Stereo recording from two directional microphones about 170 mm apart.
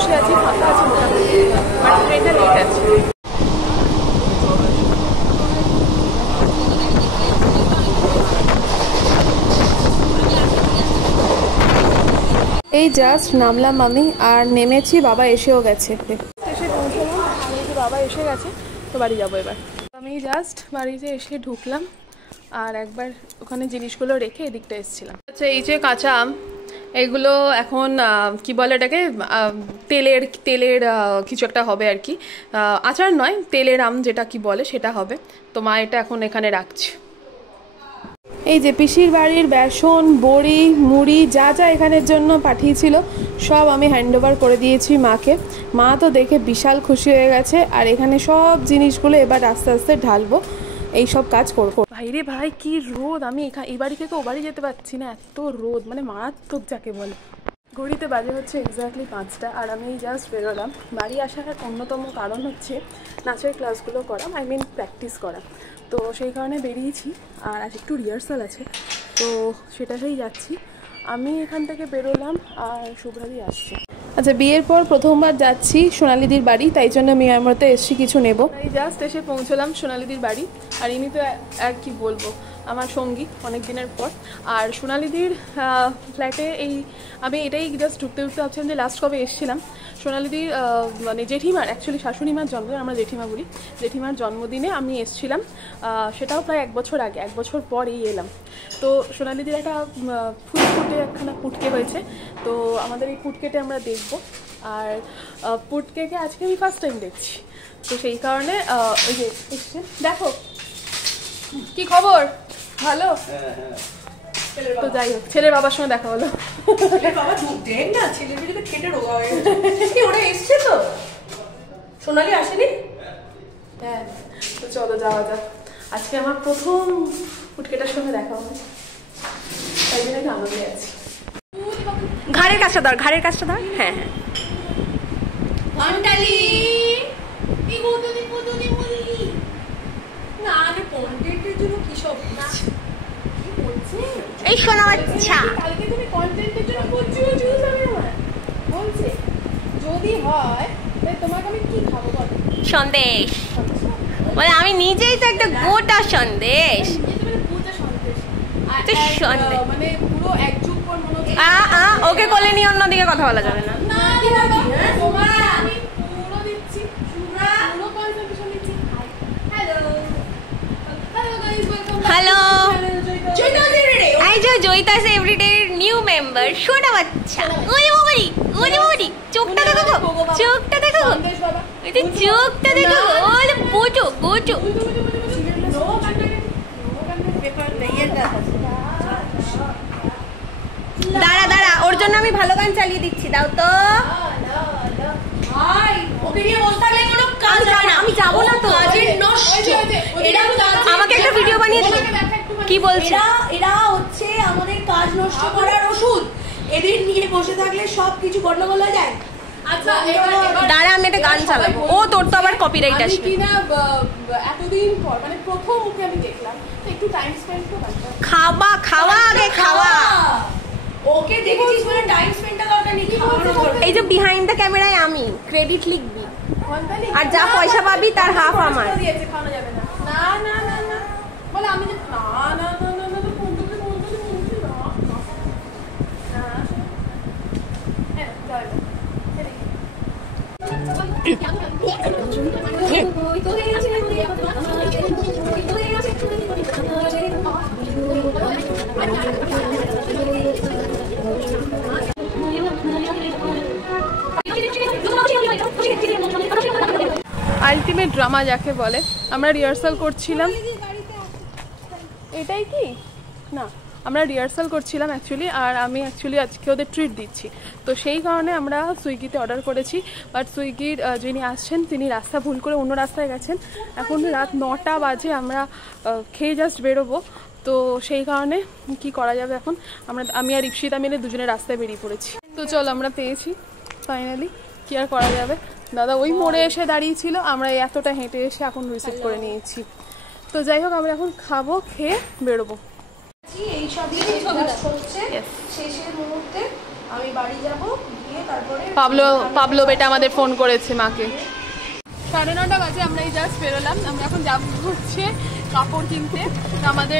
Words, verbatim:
বসে আছি, ফাঁকা আছে মোটামুটি, বাট ট্রেনটা লেট আছে। এই জাস্ট নামলাম আমি, আর নেমেছি, বাবা এসেও গেছে। এসে পৌঁছলাম, আমি যে বাবা এসে গেছে, তো বাড়ি যাবো এবার। আমি জাস্ট বাড়িতে এসে ঢুকলাম, আর একবার ওখানে জিনিসগুলো রেখে এদিকটা এসেছিলাম। আচ্ছা, এই যে কাঁচা আম, এগুলো এখন কি বলে এটাকে, তেলের তেলের কিছু একটা হবে আর কি, আচার নয়, তেলের আম যেটা কি বলে সেটা হবে। তো মা এটা এখন এখানে রাখছে। এই যে পিসির বাড়ির বেসন, বড়ি, মুড়ি যা যা এখানের জন্য পাঠিয়েছিল সব আমি হ্যান্ড ওভার করে দিয়েছি মাকে। মা তো দেখে বিশাল খুশি হয়ে গেছে, আর এখানে সব জিনিসগুলো এবার আস্তে আস্তে ঢালবো, এই সব কাজ করবো। ভাইরে ভাই কি রোদ, আমি এখানে এই বাড়ি থেকে ও বাড়ি যেতে পারছি না, এত রোদ, মানে মারাত্মক যাকে বলে। ঘড়িতে বাজে হচ্ছে এক্স্যাক্টলি পাঁচটা, আর আমি জাস্ট বেরোলাম। বাড়ি আসার অন্যতম কারণ হচ্ছে নাচের ক্লাসগুলো করা, আই মিন প্র্যাকটিস করা, তো সেই কারণে বেরিয়েছি। আর আজ একটু রিহার্সাল আছে, তো সেটাতেই যাচ্ছি। আমি এখান থেকে বেরোলাম, আর শুভ্রাদি আসছে। আচ্ছা, বিয়ের পর প্রথমবার যাচ্ছি সোনালিদির বাড়ি, তাই জন্য মেয়ের মতো এসছি কিছু নেব। এই জাস্ট এসে পৌঁছলাম সোনালিদির বাড়ি, আর ইনি তো আর কি বলবো আমার সঙ্গী অনেক দিনের পর। আর সোনালিদির ফ্ল্যাটে এই আমি এটাই জাস্ট ঢুকতে ঢুকতে ভাবছিলাম যে লাস্ট কবে এসেছিলাম। সোনালিদির মানে জেঠিমার, অ্যাকচুয়ালি শাশুড়িমার জন্মদিন, আমরা জেঠিমা বলি, জেঠিমার জন্মদিনে আমি এসেছিলাম, সেটাও প্রায় এক বছর আগে, এক বছর পরেই এলাম। তো সোনালিদির একটা ফুটফুটে একখানা পুটকে হয়েছে, তো আমাদের এই পুটকেটে আমরা দেখবো। আর পুটকেকে আজকে আমি ফার্স্ট টাইম দেখছি, তো সেই কারণে ওই যে দেখো কি খবর, ভালো। তো যাই হোক, ছেলের বাবার সঙ্গে দেখা হলো। ওরা এসছে তো, সোনালি আসেনি। হ্যাঁ, তো চলো যাওয়া যাক। আজকে আমার প্রথম পুটকেটার সঙ্গে দেখা হবে, তাই জন্য একটু আনন্দে আছি। ঘাড়ের কাজটা ধর, ঘাড়ের কাজটা ধর। হ্যাঁ হ্যাঁ, ঘন্টালি না, আমি কন্টেন্টের জন্য কি সব না এই শোনা আচ্ছা, কালকে তুমি কন্টেন্টের জন্য বলছো জুস আমি আমার বলছে, যদি হয় তাহলে তোমাকে আমি কি খাবো বলো? সন্দেশ। মানে আমি নিজেই তো একটা গোটা সন্দেশ, গোটা সন্দেশ, আর সন্দেশ মানে পুরো এক যুগ পর মনে হচ্ছে আ আ ওকে কোলে নিয়ে অন্যদিকে কথা বলা যাবে না। না তোমার আমি পুরো দিচ্ছি। Hello আইজো Joyita's everyday new member সোনা বাচ্চা ওরে বাবারি ওরে বাবারি চোখটা দেখো চোখটা দেখো এই যে চোখটা দেখো ওরে বোটো বোটো দাঁড়া দাঁড়া ওর জন্য আমি ভালো গান চালিয়ে দিচ্ছি দাও তো ভাই ওকে নিয়ে বলতে গেলে কোনো কাজ হয় না আমি যাব না তো কাজের নষ্ট এরা আমাকে একটা ভিডিও বানিয়ে দিন কি বলছে এরা এরা হচ্ছে আমাদের কাজ নষ্ট করার ওষুধ এদের নিয়ে বসে থাকলে সব কিছু গন্ডগোল হয়ে যায় আচ্ছা এবার দাঁড়া আমি একটা গান চালাবো ও তোর তো আবার কপিরাইট আসবে আমি কিনা এতদিন পর মানে প্রথম ওকে আমি দেখলাম একটু টাইম স্পেন্ড করব খাওয়া খাওয়া আগে খাওয়া ওকে দেখেছিস মানে টাইম স্পেন্ডটা দরকার নেই খাওয়ানো দরকার এই যে বিহাইন্ড দ্য ক্যামেরায় আমি ক্রেডিট লিখবি আর যা পয়সা পাবি তার হাফ আমার দিয়েছে খাওয়া যাবে না না না না না বলে আমি না না না না না ফোন করতে ফোন করতে বলছি না না হ্যাঁ চল ওই তো এই আছে আলটিমেট ড্রামা যাকে বলে আমরা রিহার্সাল করছিলাম এটাই কি না আমরা রিহার্সাল করছিলাম অ্যাকচুয়ালি আর আমি অ্যাকচুয়ালি আজকে ওদের ট্রিট দিচ্ছি তো সেই কারণে আমরা সুইগিতে অর্ডার করেছি বাট সুইগির যিনি আসছেন তিনি রাস্তা ভুল করে অন্য রাস্তায় গেছেন এখন রাত নটা বাজে আমরা খেয়ে জাস্ট বেরোবো তো সেই কারণে কি করা যাবে এখন আমরা আমি আর ইপসিতা মিলে দুজনে রাস্তায় বেরিয়ে পড়েছি তো চল আমরা পেয়েছি ফাইনালি কি আর করা যাবে দাদা ওই মোড়ে এসে দাঁড়িয়েছিল আমরা এতটা হেঁটে এসে এখন রিসিভ করে নিয়েছি তো যাই হোক আমরা এখন খাবো খেয়ে বেরোবো এই সবই হচ্ছে শেষের মুহূর্তে আমি বাড়ি যাব গিয়ে তারপরে পাবলো পাবলো বেটা আমাদের ফোন করেছে মাকে সাড়ে নটা বাজে আমরা এই জাস্ট বেরোলাম আমরা এখন যাবো হচ্ছে কাপড় কিনতে আমাদের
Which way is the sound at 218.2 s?
10° left (ahead or behind).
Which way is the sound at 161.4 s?
10° left (ahead or behind).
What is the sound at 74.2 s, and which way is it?
Speech, 55° right (ahead or behind).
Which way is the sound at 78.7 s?
10° left (ahead or behind).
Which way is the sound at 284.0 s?
15° left (ahead or behind).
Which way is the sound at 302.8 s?
Centre (ahead or behind).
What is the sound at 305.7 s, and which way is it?
Speech, centre (ahead or behind).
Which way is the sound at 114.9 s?
10° left (ahead or behind).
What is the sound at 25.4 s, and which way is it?
A woman's voice, 5° right (ahead or behind).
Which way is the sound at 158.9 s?
Centre (ahead or behind).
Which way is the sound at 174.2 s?
5° right (ahead or behind).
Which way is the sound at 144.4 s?
25° left (ahead or behind).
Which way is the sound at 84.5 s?
Centre (ahead or behind).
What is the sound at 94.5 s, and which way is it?
A woman's voice, 5° left (ahead or behind).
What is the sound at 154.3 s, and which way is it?
A woman's voice, 5° left (ahead or behind).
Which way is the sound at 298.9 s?
5° left (ahead or behind).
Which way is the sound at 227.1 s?
15° right (ahead or behind).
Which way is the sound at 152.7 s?
5° left (ahead or behind).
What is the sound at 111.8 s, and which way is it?
A woman's voice, 5° left (ahead or behind).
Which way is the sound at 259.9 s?
5° left (ahead or behind).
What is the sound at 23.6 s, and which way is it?
A woman's voice, centre (ahead or behind).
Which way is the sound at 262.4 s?
10° left (ahead or behind).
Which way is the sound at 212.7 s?
Centre (ahead or behind).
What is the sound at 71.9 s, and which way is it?
A woman's voice, centre (ahead or behind).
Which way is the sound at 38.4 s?
55° right (ahead or behind).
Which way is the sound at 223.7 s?
15° right (ahead or behind).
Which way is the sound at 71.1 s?
15° left (ahead or behind).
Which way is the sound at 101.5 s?
10° left (ahead or behind).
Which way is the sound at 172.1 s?
Centre (ahead or behind).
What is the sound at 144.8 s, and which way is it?
A woman's voice, 10° left (ahead or behind).